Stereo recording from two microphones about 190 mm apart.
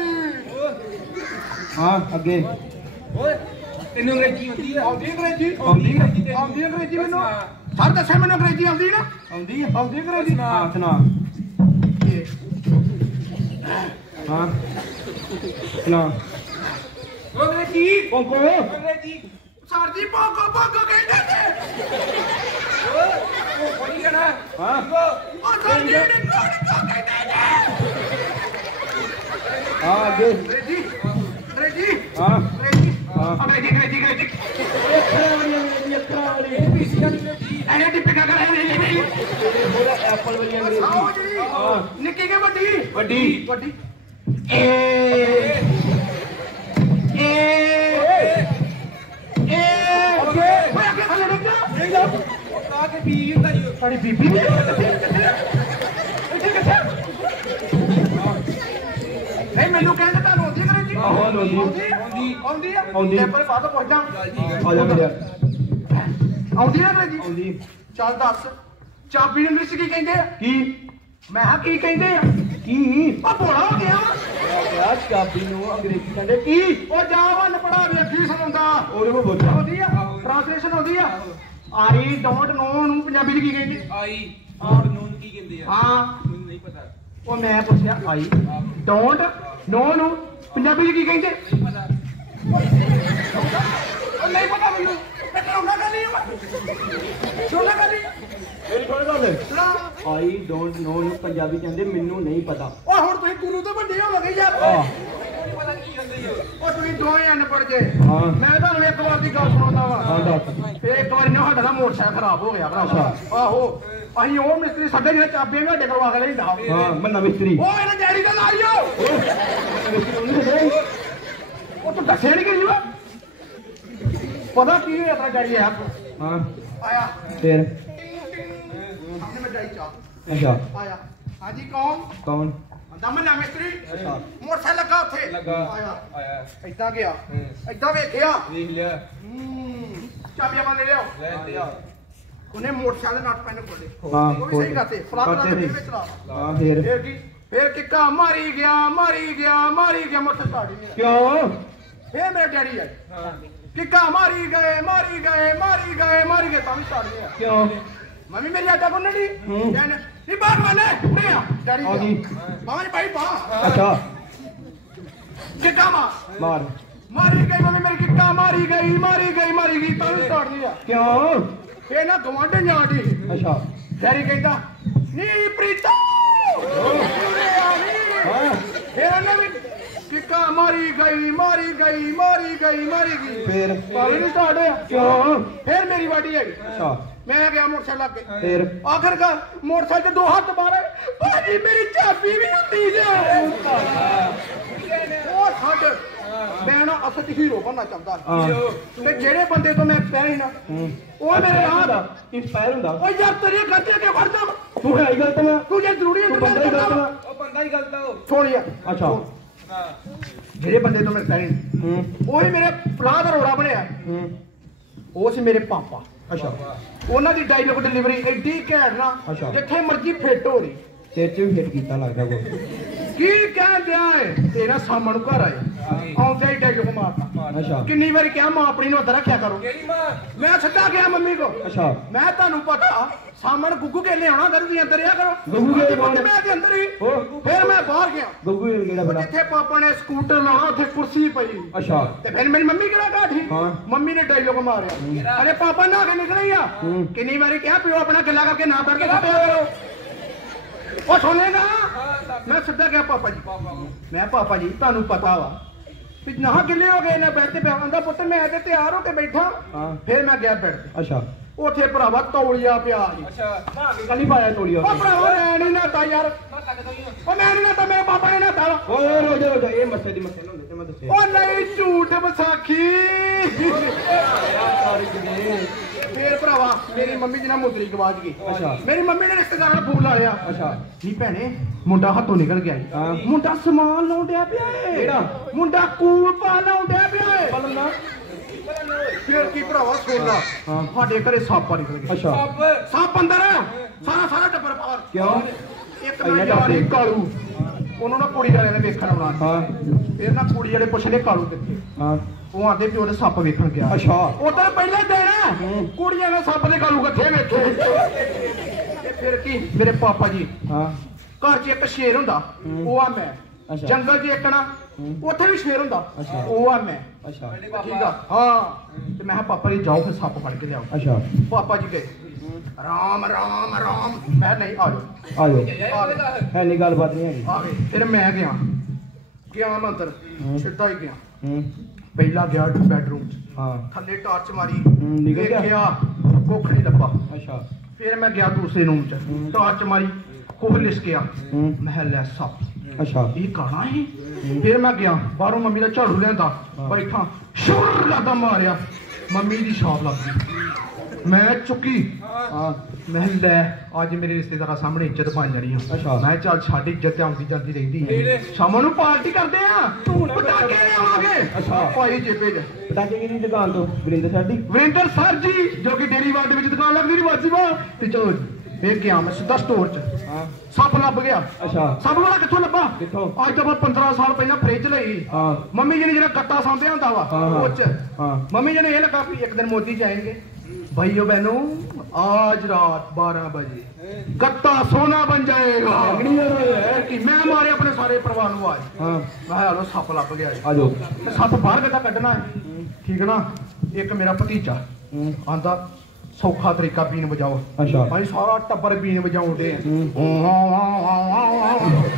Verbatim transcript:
हाँ अगे तेनों अंग्रेजी आती है आती अंग्रेजी आती अंग्रेजी आती अंग्रेजी मैनू सर दस्से मैनू अंग्रेजी आती ना आती आती अंग्रेजी हाँ सुना हाँ सुना अंग्रेजी पोको अंग्रेजी सर जी पोको पोको कहते थे ओ कोई कहना हां ओ सर जी निको निको कहते थे हां आगे अंग्रेजी अंग्रेजी हां अंग्रेजी हां अंग्रेजी अंग्रेजी अंग्रेजी वाली अंग्रेजी अखरा वाली एबीसी अंग्रेजी एने टिपिका कर बोला एप्पल वाली अंग्रेजी हां निक्की के बड़ी बड़ी बड़ी ए ए ए ओके ओए आगे खले रुक जा नहीं जा का के बी होता है सारी बीबी इधर कैसे नहीं मेनू कहंदा ता रोंदी अंग्रेजी आहो रोंदी आंदी आंदी आंदी पेपर पा तो पहुंच जा आ जा मेरा आंदी अंग्रेजी आंदी चल दस चाबी इंग्लिश की कहंदे की मैं हां की कहंदे की ओ बोला हो गया क्या चाबी नु अंग्रेजी कहंदे की ओ जावन पढ़ा वे की सुनांदा और वो बोलदा होंदी है ट्रांसलेशन होंदी है आई डोंट नो नु पंजाबी च की कहंदे आई डोंट नो की कहंदे हां ਮੈਨੂੰ नहीं पता ओ मैं पूछया आई डोंट नो नु पंजाबी च की कहंदे नहीं पता ओ नहीं पता ਮੈਨੂੰ मैं करूंगा कर ली सुनना कर ली मेरी कोई बात है आई डोंट नो नु पंजाबी कहंदे मेनू नहीं पता ओ हुन तुसी तू तो ਵੱਡੇ ਹੋ ਗਏ ਯਾਰ हां पता की कहंदे हो ओ तुसी ਦੋਵੇਂ ਅਨਪੜ੍ਹ ਜੇ हां मैं ਤੁਹਾਨੂੰ ਇੱਕ ਵਾਰ ਦੀ ਗੱਲ ਸੁਣਾਉਂਦਾ ਵਾ हां ਦੱਸ ਫੇ ਇੱਕ ਵਾਰ ਨਾ ਸਾਡਾ ਮੋਟਰਸਾਈਕਲ ਖਰਾਬ ਹੋ ਗਿਆ ਭਰਾ ਆਹੋ ਅਸੀਂ ਉਹ ਮਿਸਤਰੀ ਸਾਡੇ ਜਿਹੜੇ ਚਾਬੀਆਂ ਸਾਡੇ ਕਰਵਾ ਕੇ ਲੈਂਦਾ ਹਾਂ ਮੰਨਾ ਮਿਸਤਰੀ ਉਹ ਇਹਨਾਂ ਡੈਡੀ ਦਾ ਲਾਈਓ ਉਹ ਤੂੰ ਦੱਸਿਆ ਨਹੀਂ ਕਿ पता की है अपना डैडी है हां आया फिर हमने में डैडी चा अच्छा आया हां जी कौन कौन दमन ना मिस्त्री अच्छा मोटरसाइकिल लगा उथे लगा आया आया इतना गया इतना देखया देख लिया हम्म चाबियां बंद ले आओ ले दिया उन्हें मोटरसाइकिल नट पैन खोले हां वो भी सही करते फ्लैट में चला हां फिर फिर की फिर किका मारी गया मारी गया मारी गया मोटरसाइकिल क्यों फिर मेरा डैडी है हां किका मारी गए मारी गए मारी गए मारी गए तभी स्टार्ट किया क्यों मम्मी मेरी आटा गुन्ननी कहने नहीं बात माने नहीं आ डैडी आ गई मामा जी भाई बा अच्छा किका मार मार मारी गई मम्मी मेरी किका मारी गई मारी गई मारी गई तभी स्टार्ट किया क्यों ये ना गवांढे जाटी अच्छा डैडी कहता नहीं प्रीता हां फिर ना किका मारी गई मारी गई मारी गई मारी गई फिर पानी नहीं स्टार्ट होया क्यों फिर मेरी बाटी है अच्छा मैं गया मोटरसाइकिल आगे फिर आखिरकार मोटरसाइकिल से दो हाथ मारे भाजी मेरी चाबी भी होती है ओ छੱਡ मैं ना असल हीरो बनना चाहता ते जेड़े बंदे तो मैं पैरी ना ओ मेरे याद इंस्पायर हुंदा ओ यार तेरे करते के करदा तू है गलत ना तू जे जरूरी है बंदा ही गलत ना ओ बंदा ही गलत हो छोड़िया अच्छा जेड़े बंदे तो मैं पैरी ओही मेरे भरा दा रोड़ा बनया ਉਹ ਸੀ ਮੇਰੇ ਪਾਪਾ। ਅੱਛਾ ਉਹਨਾਂ ਦੀ ਡਾਇਲੋਗ ਡਿਲੀਵਰੀ ਐਡੀ ਘੈਂਟ ਨਾ ਜਿੱਥੇ ਮਰਜ਼ੀ ਫਿੱਟ ਹੋ ਰਹੀ। ਸਿਰ 'ਚ ਵੀ ਫਿੱਟ ਕੀਤਾ ਲੱਗਦਾ ਕੋਈ। ਕੀ ਕਹਿਣ ਦਿਆ ਹੈ ਤੇਰਾ ਸਾਹਮਣ ਨੂੰ ਘਰ ਆਏ ਆਉਂਦੇ ਹੀ ਡਾਇਲੋਗ ਮਾਰਤਾ। ਅੱਛਾ ਕਿੰਨੀ ਵਾਰੀ ਕਿਹਾ ਮਾਂ ਆਪਣੀ ਨੂੰ ਅੰਦਰ ਰੱਖਿਆ ਕਰੋ। ਮੈਂ ਸਿੱਧਾ ਗਿਆ ਮੰਮੀ ਕੋ। ਅੱਛਾ ਮੈਂ ਤੁਹਾਨੂੰ ਪਤਾ ਸਾਹਮਣ ਗੁੱਗੂ ਕੇ ਲਿਆਉਣਾ ਦਰ ਦੀ ਅੰਦਰ ਆ ਕਰੋ। ਗੁੱਗੂ ਕੇ ਮੈਂ ਦੇ ਅੰਦਰ ਹੀ ਫਿਰ ਮੈਂ ਬਾਹਰ ਗਿਆ। ਗੁੱਗੂ ਕਿਹੜਾ ਬੜਾ ਜਿੱਥੇ ਪਾਪਾ ਨੇ ਸਕੂਟਰ ਲਾਉਣਾ ਉੱਥੇ ਕੁਰਸੀ ਪਈ। ਅੱਛਾ ਤੇ ਫਿਰ ਮੇਰੀ ਮੰਮੀ ਕਿਹੜਾ ਘਾਠੀ ਮੰਮੀ ਨੇ ਡਾਇਲੋਗ ਮਾਰਿਆ ਅਰੇ ਪਾਪਾ ਨਾ ਕੇ ਨਿਕਲੇ ਆ। ਕਿੰਨੀ ਵਾਰੀ ਕਿਹਾ ਪਿਓ ਆਪਣਾ ਗੱਲਾਂ ਕਰਕੇ ਨਾ ਬੈਠ ਕੇ ਸੁੱਤਿਆ ਕਰੋ। ਉਹ ਸੁਣੇਗਾ ਮੈਂ ਸਿੱਧਾ ਕਿਹਾ ਪਾਪਾ ਜੀ ਮੈਂ ਪਾਪਾ ਜੀ ਤੁਹਾਨੂੰ ਪਤਾ ਵਾ ਵੀ ਨਾ ਗਿੱਲੇ ਹੋ ਗਏ ਨਾ ਬੈਠ ਤੇ ਪਿਆ ਆਂਦਾ ਪੁੱਤ ਮੈਂ ਤੇ ਤਿਆਰ ਹੋ ਕੇ ਬੈਠਾ। ਫਿਰ ਮੈਂ ਗਿਆ ਬੈਠ ਤੇ। ਅੱਛਾ ਉੱਥੇ ਭਰਾਵਾ ਤੌਲੀਆ ਪਿਆ ਜੀ। ਅੱਛਾ ਕੱਲ ਹੀ ਪਾਇਆ ਤੌਲੀਆ। ਉਹ ਭਰਾਵਾ ਮੈਂ ਨਹੀਂ ਨਾਤਾ ਯਾਰ ਉਹ ਮੈਂ ਨਹੀਂ ਨਾਤਾ ਮੇਰੇ ਪਾਪਾ ਨੇ ਨਾਤਾ। ਓਏ ਰੋਜ਼ ਰੋਜ਼ ਇਹ ਮੱਸੇ ਦੀ ਮੱਸੇ ਹੁੰਦੇ ਤੇ ਮੈਂ ਦੱਸਿਆ। ਉਹ ਨਹੀਂ ਝੂਠ ਵਿਸਾਖੀ। ਫਿਰ ਭਰਾਵਾ ਮੇਰੀ ਮੰਮੀ ਜੀ ਨਾਲ ਮੁੰਦਰੀ ਗਵਾਚ ਗਈ। ਅੱਛਾ ਮੇਰੀ ਮੰਮੀ ਨੇ ਰਿਸ਼ਤੇਦਾਰਾਂ ਨੂੰ ਫੋਨ ਲਾ ਲਿਆ। ਅੱਛਾ ਨਹੀਂ ਭੈਣੇ ਮੁੰਡਾ ਹੱਥੋਂ ਨਿਕਲ ਗਿਆ। ਮੁੰਡਾ ਸਮਾਨ ਲਾਉਂਦਿਆ ਪਿਆ ਏ। ਕਿਹੜਾ ਮੁੰਡਾ ਕੂਲ ਪਾ ਲਾਉਂਦਿਆ ਪਿਆ ਏ। ਬਲਨਾ ਫਿਰ ਕੀ ਭਰਾਵਾ ਸੁਣ ਲਾ ਸਾਡੇ ਘਰੇ ਸੱਪ ਨਿਕਲ ਗਿਆ। ਅੱਛਾ ਸੱਪ ਅੰਦਰ ਸਾਰਾ ਸਾਰਾ ਟੱਬਰ ਬਾਹਰ। ਕਿਉਂ ਇੱਕ ਮੈਂ ਯਾਰੀ ਕਾਲੂ ਉਹਨੂੰ ਨਾ ਕੁੜੀ ਵਾਲੇ ਨੇ ਵੇਖਣ ਆਉਣਾ। ਹਾਂ ਫਿਰ ਨਾ ਕੁੜੀ ਵਾਲੇ ਪੁੱਛਦੇ ਕਾਲੂ ਕਿੱਥੇ। ਹਾਂ ਉਹ ਆਂਦੇ ਵੀ ਉਹਦੇ ਸੱਪ ਵੇਖਣ ਗਿਆ। ਅੱਛਾ ਉਧਰ ਪਹਿਲਾਂ ਹੀ ਦੇਣਾ ਕੁੜੀਆਂ ਨੇ ਸੱਪ ਦੇ ਕਾਲੂ ਕਿੱਥੇ ਵੇਖੇ। ਫਿਰ ਕੀ ਮੇਰੇ ਪਾਪਾ ਜੀ ਹਾਂ ਘਰ 'ਚ ਇੱਕ ਸ਼ੇਰ ਹੁੰਦਾ ਉਹ ਆ ਮੈਂ। ਜੰਗਲ 'ਚ ਇੱਕ ਨਾ ਉੱਥੇ ਵੀ ਸ਼ੇਰ ਹੁੰਦਾ ਉਹ ਆ ਮੈਂ। ਅੱਛਾ ਠੀਕ ਆ ਹਾਂ ਤੇ ਮੈਂ ਕਿਹਾ ਪਾਪਾ ਜੀ ਜਾਓ ਫਿਰ ਸੱਪ ਫੜ ਕੇ ਲਿਆਓ। ਅੱਛਾ ਪਾਪਾ ਜੀ ਗਏ ਰਾਮ ਰਾਮ ਰਾਮ ਮੈਂ ਨਹੀਂ ਆ ਜਾਓ ਆ ਜਾਓ ਹੈ ਨਹੀਂ ਗੱਲਬਾਤ ਨਹੀਂ ਹੈਗੀ ਆ ਗਏ। ਫਿਰ ਮੈਂ ਗਿਆ ਗਿਆ ਮੈਂ ਅੰਦਰ ਸਿੱਧਾ ਹੀ ਗਿਆ। ਪਹਿਲਾ ਗਿਆ ਬੈਡਰੂਮ ਹਾਂ ਥੱਲੇ ਟਾਰਚ ਮਾਰੀ ਦੇਖਿਆ ਕੁੱਖ ਨਹੀਂ ਲੱਭਾ। ਅੱਛਾ ਫਿਰ ਮੈਂ ਗਿਆ ਦੂਸਰੇ ਰੂਮ 'ਚ ਟਾਰਚ ਮਾਰੀ ਕੁੱਖ ਲਿਸਕਿਆ ਮੈਂ ਲੈ ਸੱਪ। ਅੱਛਾ ਇਹ ਕਹਾਂ ਹੈ। ਫਿਰ ਮੈਂ ਗਿਆ ਬਾਹਰੋਂ ਮੰਮੀ ਦਾ ਝਾੜੂ ਲਿਆਂਦਾ ਬੈਠਾ ਸ਼ੁਰ ਲਾਦਾ ਮਾਰਿਆ ਮੰਮੀ ਦੀ ਛਾਪ ਲੱਗ ਗਈ। ਮੈਂ ਚੁੱਕੀ ਮੈਂ ਲੈ ਅੱਜ ਮੇਰੇ ਰਿਸ਼ਤੇਦਾਰਾਂ ਸਾਹਮਣੇ ਇੱਜ਼ਤ ਬਣ ਜਾਣੀ ਆ। ਅੱਛਾ ਮੈਂ ਚੱਲ ਛੱਡ ਇੱਜ਼ਤ ਆਉਂਦੀ ਜਾਂਦੀ ਰਹਿੰਦੀ ਸ਼ਾਮ ਨੂੰ ਪਾਰਟੀ ਕਰਦੇ ਆ ਪਟਾਕੇ ਲਿਆਵਾਂਗੇ। ਅੱਛਾ ਭਾਈ ਜੇਬੇ ਚ ਪਟਾਕੇ ਕਿਹਦੀ ਦੁਕਾਨ ਤੋਂ ਵਰਿੰਦਰ ਸਰ ਦੀ ਵਰਿੰਦਰ ਸਰ ਜੀ ਜੋ ਕਿ ਡੇਰੀ ਵਾਲ ਦੇ ਵਿੱਚ ਦੁਕਾਨ ਲੱਗਦੀ ਵਾਜੀ ਵਾ ਤੇ ਚਲੋ ਫਿਰ ਗਿਆ ਮੈਂ ਸਿੱਧਾ ਸਟੋਰ 'ਚ ਸੱਪ ਲੱਭ ਗਿਆ। ਅੱਛਾ ਸੱਪ ਵਾਲਾ ਕਿੱਥੋਂ ਲੱਭਾ ਕਿੱਥੋਂ ਅੱਜ ਤੋਂ ਪੰਦਰਾਂ ਸਾਲ ਪਹਿਲਾਂ ਫ੍ਰਿਜ ਲਈ ਮੰਮੀ ਜੀ ਨੇ ਜਿਹੜਾ ਕੱਟਾ ਸਾਂਭਿਆ ਹੁੰਦਾ ਵਾ ਉਹ 'ਚ ਮੰਮੀ ਜੀ ਨੇ ਇਹ ਲੱਗਾ ਵੀ ਇੱਕ ਦਿਨ ਮੋਦੀ ਜਾਏਂਗੇ भाइयों बहनों आज रात बारह बजे गत्ता सोना बन जाएगा। मैं मारे अपने सारे परिवार को आज मैं सप लभ गया सप बाहर कितना कढ़ना है ठीक है ना। एक मेरा भतीजा आंदा सौखा तरीका बीन बजाओ। अच्छा भाई सारा टब्बर बीन बजाओ दे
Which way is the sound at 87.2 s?
35° left (ahead or behind).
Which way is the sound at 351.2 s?
30° left (ahead or behind).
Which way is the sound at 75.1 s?
35° left (ahead or behind).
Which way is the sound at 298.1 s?
30° left (ahead or behind).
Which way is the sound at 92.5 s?
50° left (ahead or behind).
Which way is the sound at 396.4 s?
35° left (ahead or behind).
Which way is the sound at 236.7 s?
35° left (ahead or behind).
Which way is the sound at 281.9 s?
35° left (ahead or behind).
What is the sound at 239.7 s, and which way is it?
A man's voice, 35° left (ahead or behind).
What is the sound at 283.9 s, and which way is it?
A man's voice, 30° left (ahead or behind).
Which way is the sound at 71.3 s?
35° left (ahead or behind).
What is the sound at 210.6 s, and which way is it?
Speech, 35° left (ahead or behind).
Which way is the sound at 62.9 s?
35° left (ahead or behind).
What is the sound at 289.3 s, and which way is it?
Speech, 30° left (ahead or behind).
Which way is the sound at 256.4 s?
35° left (ahead or behind).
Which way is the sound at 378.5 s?
35° left (ahead or behind).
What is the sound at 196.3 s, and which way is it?
Speech, 35° left (ahead or behind).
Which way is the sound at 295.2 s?
35° left (ahead or behind).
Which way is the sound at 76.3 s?
35° left (ahead or behind).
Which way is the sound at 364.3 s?
35° left (ahead or behind).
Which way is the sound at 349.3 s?
55° left (ahead or behind).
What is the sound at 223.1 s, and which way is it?
A man's voice, 30° left (ahead or behind).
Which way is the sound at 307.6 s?
30° left (ahead or behind).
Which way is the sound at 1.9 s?
35° left (ahead or behind).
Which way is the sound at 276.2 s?
30° left (ahead or behind).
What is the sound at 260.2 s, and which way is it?
Speech, 35° left (ahead or behind).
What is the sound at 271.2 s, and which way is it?
Speech, 30° left (ahead or behind).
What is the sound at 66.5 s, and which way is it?
Speech, 35° left (ahead or behind).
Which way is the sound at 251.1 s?
35° left (ahead or behind).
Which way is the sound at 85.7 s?
35° left (ahead or behind).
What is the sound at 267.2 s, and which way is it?
Speech, 30° left (ahead or behind).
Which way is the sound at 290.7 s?
35° left (ahead or behind).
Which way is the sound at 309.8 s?
35° left (ahead or behind).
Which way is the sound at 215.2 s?
35° left (ahead or behind).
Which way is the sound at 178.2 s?
35° left (ahead or behind).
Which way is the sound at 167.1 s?
35° left (ahead or behind).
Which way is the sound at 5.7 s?
35° left (ahead or behind).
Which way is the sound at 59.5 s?
30° left (ahead or behind).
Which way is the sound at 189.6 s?
30° left (ahead or behind).